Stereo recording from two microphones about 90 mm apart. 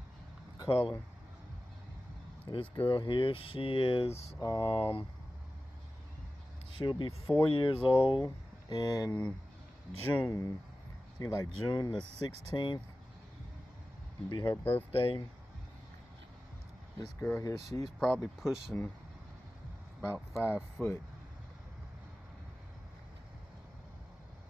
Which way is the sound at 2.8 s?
70° left (ahead or behind).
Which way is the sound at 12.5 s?
55° left (ahead or behind).